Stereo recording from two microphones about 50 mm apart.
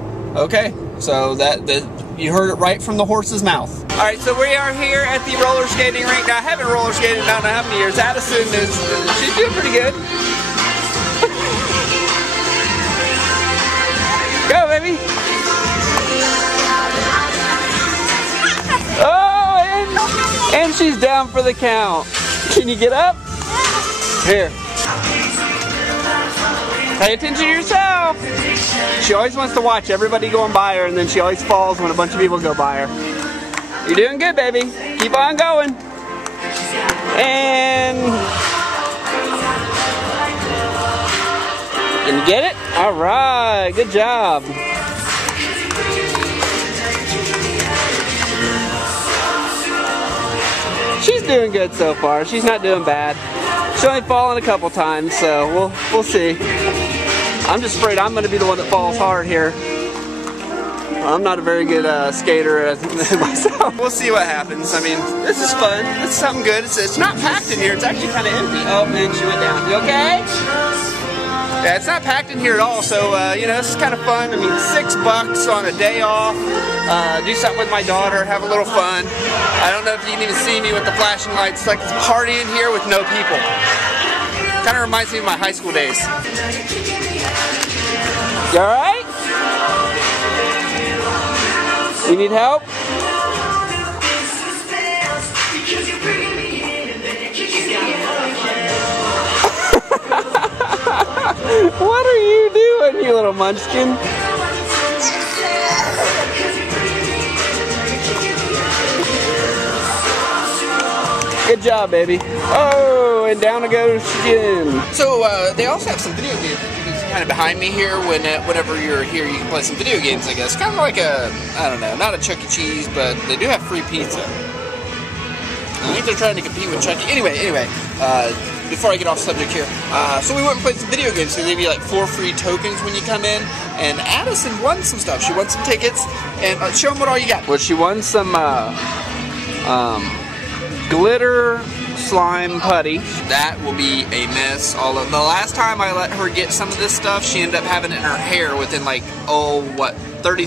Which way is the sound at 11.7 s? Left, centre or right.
Right.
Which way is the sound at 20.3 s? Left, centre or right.
Centre.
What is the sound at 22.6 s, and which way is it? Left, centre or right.
Speech, centre.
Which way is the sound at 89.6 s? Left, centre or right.
Left.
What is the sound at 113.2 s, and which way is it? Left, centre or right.
Speech, centre.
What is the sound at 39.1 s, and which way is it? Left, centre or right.
Music, centre.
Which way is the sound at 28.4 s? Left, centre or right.
Right.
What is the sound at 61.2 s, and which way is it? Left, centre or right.
Speech, centre.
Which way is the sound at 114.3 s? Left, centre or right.
Centre.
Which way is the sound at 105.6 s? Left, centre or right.
Centre.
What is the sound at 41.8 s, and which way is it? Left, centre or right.
Speech, centre.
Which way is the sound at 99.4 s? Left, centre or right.
Centre.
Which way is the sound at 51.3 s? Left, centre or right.
Centre.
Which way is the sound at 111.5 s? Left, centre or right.
Centre.